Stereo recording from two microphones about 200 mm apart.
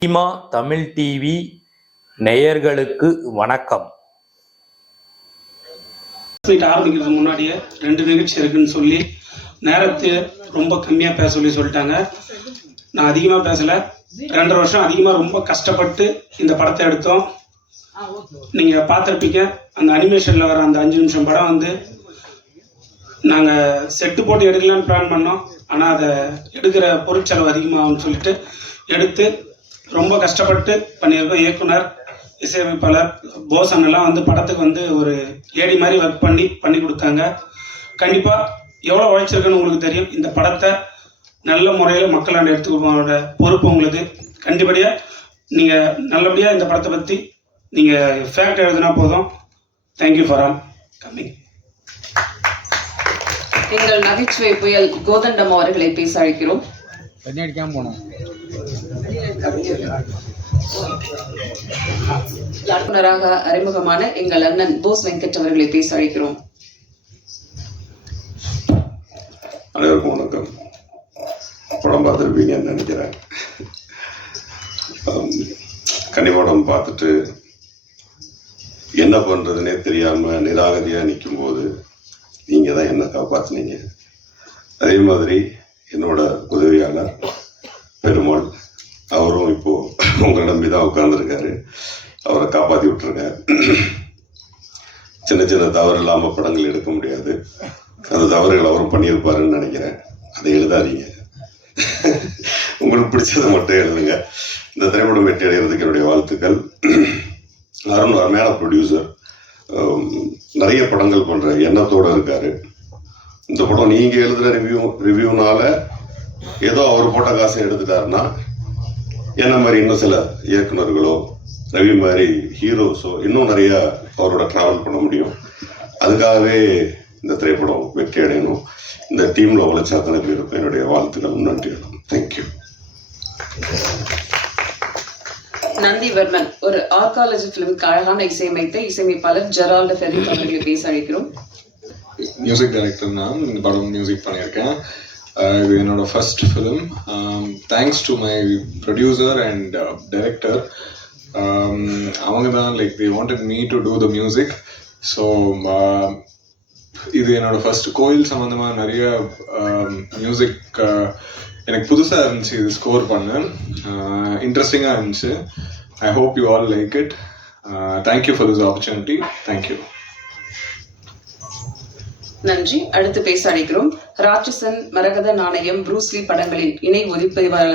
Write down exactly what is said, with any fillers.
Cinema Tamil TV நேயர்களுக்கு வணக்கம். ஆரம்பிக்கிறதுக்கு முன்னாடியே ரெண்டு நிகழ்ச்சி இருக்குன்னு சொல்லி நேரத்தை ரொம்ப கம்மியாக பேச சொல்லி சொல்லிட்டாங்க. நான் அதிகமாக பேசலை. ரெண்டரை வருஷம் அதிகமாக ரொம்ப கஷ்டப்பட்டு இந்த படத்தை எடுத்தோம். நீங்கள் பார்த்துருப்பீங்க, அந்த அனிமேஷனில் வர அந்த அஞ்சு நிமிஷம் படம் வந்து நாங்கள் செட்டு போட்டு எடுக்கலான்னு பிளான் பண்ணோம். ஆனால் அதை எடுக்கிற பொருட்செலவு அதிகமாகும்னு சொல்லிட்டு எடுத்து ரொம்ப கஷ்டப்பட்டு பண்ணியிருக்கோம். இயக்குனர், இசையமைப்பாளர் போஸ் அண்ணெல்லாம் வந்து படத்துக்கு வந்து ஒரு ஏடி மாதிரி ஒர்க் பண்ணி பண்ணி கொடுத்தாங்க. கண்டிப்பாக எவ்வளோ உழைச்சிருக்குன்னு உங்களுக்கு தெரியும். இந்த படத்தை நல்ல முறையில் மக்களாண்ட எடுத்துக்கோட பொறுப்பு உங்களுக்கு. கண்டிப்படியாக நீங்கள் நல்லபடியாக இந்த படத்தை பற்றி நீங்கள் ஃபேக்ட் எழுதுனா போதும். Thank you for all coming. எங்கள் நகைச்சுவை புயல் கோதண்டம் அவர்களை பேச அழைக்கிறோம். போனோம் இயக்குனராக அறிமுகமான எங்கள் அண்ணன் போஸ் வெங்கட் அவர்களை பேச அழைக்கிறோம். அனைவருக்கும் வணக்கம். படம் பார்த்துருப்பீங்கன்னு நினைக்கிறேன். கன்னி படம் பார்த்துட்டு என்ன பண்றதுன்னே தெரியாம நிராகரியா நிற்கும் போது நீங்க தான் என்ன காப்பாற்றினீங்க. அதே மாதிரி என்னோட உதவியாளர் பெருமாள், அவரும் இப்போ உங்களை நம்பி தான் உட்கார்ந்துருக்காரு. அவரை காப்பாற்றி விட்டுருங்க. சின்ன சின்ன தவறு இல்லாமல் படங்கள் எடுக்க முடியாது. அந்த தவறுகள் அவரும் பண்ணியிருப்பாருன்னு நினைக்கிறேன். அதை எழுதாதீங்க. உங்களுக்கு பிடிச்சதை மட்டும் எழுதுங்க. இந்த திரைப்படம் வெற்றி அடைகிறதுக்கு என்னுடைய வாழ்த்துக்கள். அருண் அருமையான ப்ரொடியூசர், நிறைய படங்கள் பண்ணுற எண்ணத்தோடு இருக்காரு. இந்த படம் நீங்கள் எழுதுகிற ரிவ்யூ ரிவ்யூனால ஏதோ அவர் போட்ட காசை எடுத்துட்டாருன்னா என்ன மாதிரி இன்னும் சில இயக்குநர்களோ ரவி மாதிரி ஹீரோஸோ இன்னும் நிறைய அவரோட ட்ராவல் பண்ண முடியும். அதுக்காகவே இந்த திரைப்படம் வெற்றி அடையணும். இந்த டீமில் உழைச்ச அத்தனை பேருக்கும் என்னுடைய வாழ்த்துக்களும் நன்றிகளும். தேங்க்யூ. நந்திவர்மன் ஒரு ஆர்காலஜி பிலிமுக்கு அழகான இசையமைத்த இசையமைப்பாளர் ஜெரால்ட் ஃபெரிட் அவர்களை பேச அழைக்கிறோம். மியூசிக் டைரக்டர் நான் இந்த படம் மியூசிக் பண்ணியிருக்கேன். இது என்னோட first film. Thanks to my producer and director. அவங்க தான் like they wanted me to two the music. So இது என்னோட ஃபர்ஸ்ட் கோயில் சம்மந்தமாக நிறைய மியூசிக் எனக்கு புதுசாக இருந்துச்சு. இது ஸ்கோர் பண்ண இன்ட்ரெஸ்டிங்காக இருந்துச்சு. I hope you all like it. Thank you for this opportunity. Thank you. நன்றி. அடுத்து பேச அழைக்கிறோம் ராட்சசன், மரகத நாணயம், ப்ரூஸ்லி படங்களின் இணை ஒளிப்பதிவாளர்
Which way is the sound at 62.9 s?
55° right (ahead or behind).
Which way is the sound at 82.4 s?
60° right (ahead or behind).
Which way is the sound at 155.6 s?
55° right (ahead or behind).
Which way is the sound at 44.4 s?
55° right (ahead or behind).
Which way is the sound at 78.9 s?
60° right (ahead or behind).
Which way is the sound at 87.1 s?
30° left (ahead or behind).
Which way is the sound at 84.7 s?
60° right (ahead or behind).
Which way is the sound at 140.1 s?
55° left (ahead or behind).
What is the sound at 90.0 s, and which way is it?
Speech, 60° right (ahead or behind).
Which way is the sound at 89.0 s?
60° right (ahead or behind).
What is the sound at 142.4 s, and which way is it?
Speech, 55° right (ahead or behind).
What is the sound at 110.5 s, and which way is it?
Speech, 55° right (ahead or behind).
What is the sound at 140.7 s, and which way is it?
Speech, 55° right (ahead or behind).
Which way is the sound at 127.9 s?
55° right (ahead or behind).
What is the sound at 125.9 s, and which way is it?
Speech, 60° right (ahead or behind).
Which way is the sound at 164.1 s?
55° right (ahead or behind).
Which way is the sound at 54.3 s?
55° right (ahead or behind).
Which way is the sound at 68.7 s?
55° right (ahead or behind).